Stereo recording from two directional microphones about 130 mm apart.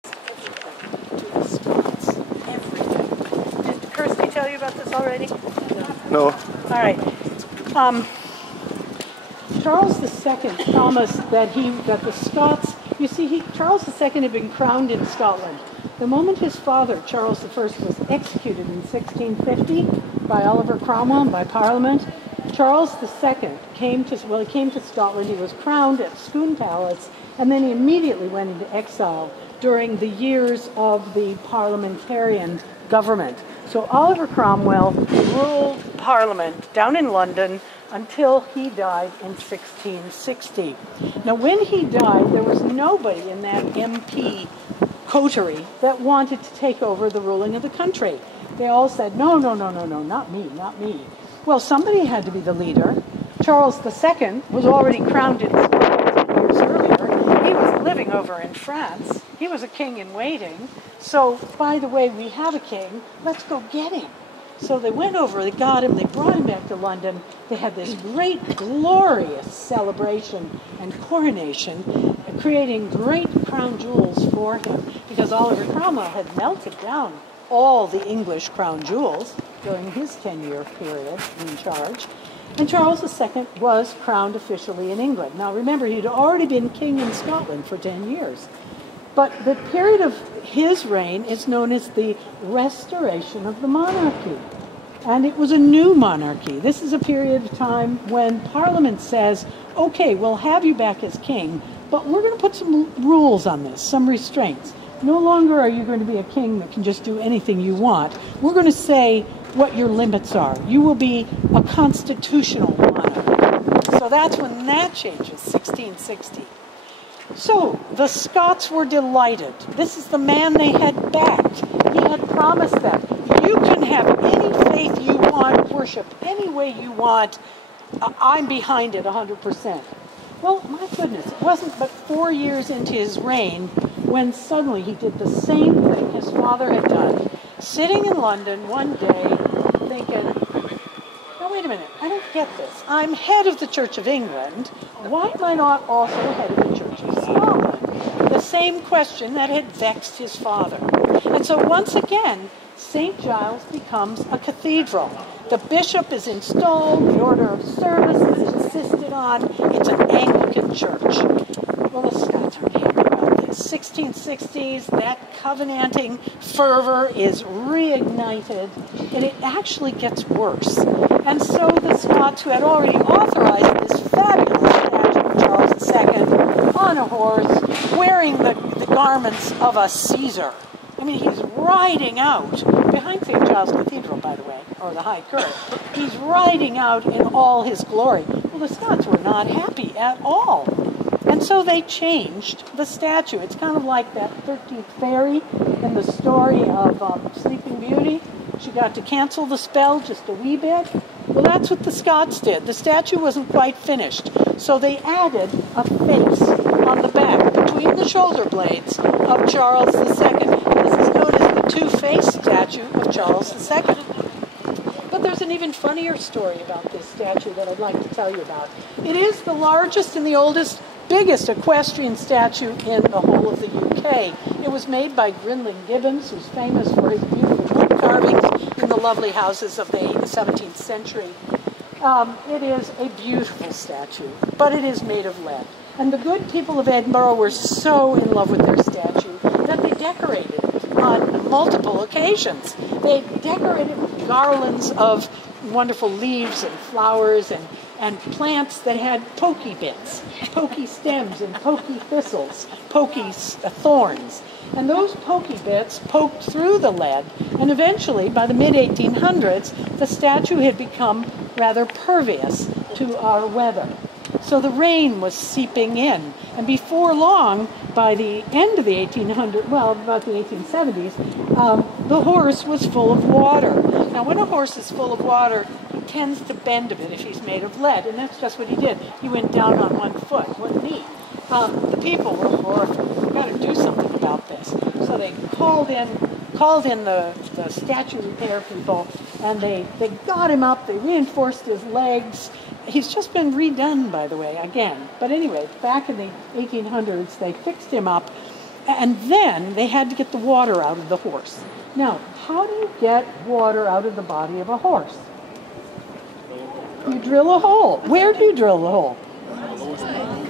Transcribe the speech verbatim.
Did Kirsty tell you about this already? No. All right. Um, Charles the Second promised that he that the Scots. You see, he, Charles the Second had been crowned in Scotland. The moment his father, Charles the First, was executed in sixteen fifty by Oliver Cromwell and by Parliament, Charles the Second came to, well, he came to Scotland. He was crowned at Scone Palace, and then he immediately went into exile during the years of the parliamentarian government. So Oliver Cromwell ruled Parliament down in London until he died in sixteen sixty. Now, when he died, there was nobody in that M P coterie that wanted to take over the ruling of the country. They all said, no, no, no, no, no, not me, not me. Well, somebody had to be the leader. Charles the Second was already crowned in Scotland years earlier. He was living over in France. He was a king in waiting. So, by the way, we have a king. Let's go get him. So they went over, they got him, they brought him back to London. They had this great, glorious celebration and coronation, creating great crown jewels for him, because Oliver Cromwell had melted down all the English crown jewels during his ten-year period in charge. And Charles the Second was crowned officially in England. Now remember, he'd already been king in Scotland for ten years. But the period of his reign is known as the restoration of the monarchy. And it was a new monarchy. This is a period of time when Parliament says, okay, we'll have you back as king, but we're going to put some rules on this, some restraints. No longer are you going to be a king that can just do anything you want. We're going to say what your limits are. You will be a constitutional monarch. So that's when that changes, sixteen sixty. So the Scots were delighted. This is the man they had backed. He had promised them, you can have any faith you want, worship any way you want. Uh, I'm behind it one hundred percent. Well, my goodness, it wasn't but four years into his reign when suddenly he did the same thing his father had done. Sitting in London one day thinking, no, wait a minute, I don't get this. I'm head of the Church of England. Why am I not also head of the Church of Scotland? The same question that had vexed his father. And so once again, Saint Giles becomes a cathedral. The bishop is installed, the order of service is insisted on. It's an Anglican church. Well, the Scots are happy about this. sixties, that covenanting fervor is reignited, and it actually gets worse. And so the Scots, who had already authorized this fabulous statue of Charles the Second on a horse, wearing the, the garments of a Caesar. I mean, he's riding out, behind Saint Giles Cathedral, by the way, or the High Kirk. He's riding out in all his glory. Well, the Scots were not happy at all. And so they changed the statue. It's kind of like that thirteenth fairy in the story of um, Sleeping Beauty. She got to cancel the spell just a wee bit. Well, that's what the Scots did. The statue wasn't quite finished. So they added a face on the back between the shoulder blades of Charles the Second. This is known as the two-faced statue of Charles the Second. But there's an even funnier story about this statue that I'd like to tell you about. It is the largest and the oldest, biggest equestrian statue in the whole of the U K. It was made by Grinling Gibbons, who's famous for his beautiful wood carvings in the lovely houses of the seventeenth century. Um, it is a beautiful statue, but it is made of lead. And the good people of Edinburgh were so in love with their statue that they decorated it on multiple occasions. They decorated it with garlands of wonderful leaves and flowers and and plants that had pokey bits, pokey stems and pokey thistles, pokey thorns. And those pokey bits poked through the lead, and eventually, by the mid eighteen hundreds, the statue had become rather pervious to our weather. So the rain was seeping in, and before long, by the end of the eighteen hundreds, well, about the eighteen seventies, um, the horse was full of water. Now, when a horse is full of water, he tends to bend a bit if he's made of lead, and that's just what he did. He went down on one foot, one knee. Um, the people were horrified. We've got to do something about this. So they called in, called in the, the statue repair people, and they, they got him up. They reinforced his legs. He's just been redone, by the way, again. But anyway, back in the eighteen hundreds, they fixed him up, and then they had to get the water out of the horse. Now, how do you get water out of the body of a horse? You drill a hole. Where do you drill the hole?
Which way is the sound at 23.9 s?
50° right (ahead or behind).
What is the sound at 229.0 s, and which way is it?
A woman's voice, 35° right (ahead or behind).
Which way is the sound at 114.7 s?
40° right (ahead or behind).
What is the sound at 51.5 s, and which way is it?
A woman's voice, 35° right (ahead or behind).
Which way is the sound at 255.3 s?
45° right (ahead or behind).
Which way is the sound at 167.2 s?
35° right (ahead or behind).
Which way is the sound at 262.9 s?
35° right (ahead or behind).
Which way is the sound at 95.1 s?
40° right (ahead or behind).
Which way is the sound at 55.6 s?
20° left (ahead or behind).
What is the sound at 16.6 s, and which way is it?
Speech, 45° right (ahead or behind).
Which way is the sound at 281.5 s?
40° right (ahead or behind).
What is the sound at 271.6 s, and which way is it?
A woman's voice, 45° right (ahead or behind).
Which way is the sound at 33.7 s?
10° right (ahead or behind).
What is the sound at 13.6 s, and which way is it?
Speech, 45° right (ahead or behind).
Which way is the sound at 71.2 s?
40° right (ahead or behind).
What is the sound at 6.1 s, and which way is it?
Speech, 20° left (ahead or behind).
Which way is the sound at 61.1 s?
20° right (ahead or behind).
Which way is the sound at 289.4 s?
40° right (ahead or behind).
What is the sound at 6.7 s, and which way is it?
Speech, 5° left (ahead or behind).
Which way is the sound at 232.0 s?
35° right (ahead or behind).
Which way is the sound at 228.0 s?
35° right (ahead or behind).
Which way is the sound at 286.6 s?
40° right (ahead or behind).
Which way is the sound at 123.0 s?
45° right (ahead or behind).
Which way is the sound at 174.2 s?
30° right (ahead or behind).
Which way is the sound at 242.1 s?
35° right (ahead or behind).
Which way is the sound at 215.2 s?
45° right (ahead or behind).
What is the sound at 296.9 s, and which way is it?
A woman's voice, 40° right (ahead or behind).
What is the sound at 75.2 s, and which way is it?
Speech, 40° right (ahead or behind).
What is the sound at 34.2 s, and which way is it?
Speech, 10° left (ahead or behind).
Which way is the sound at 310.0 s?
45° right (ahead or behind).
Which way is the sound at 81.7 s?
45° right (ahead or behind).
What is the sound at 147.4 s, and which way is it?
A woman's voice, 45° right (ahead or behind).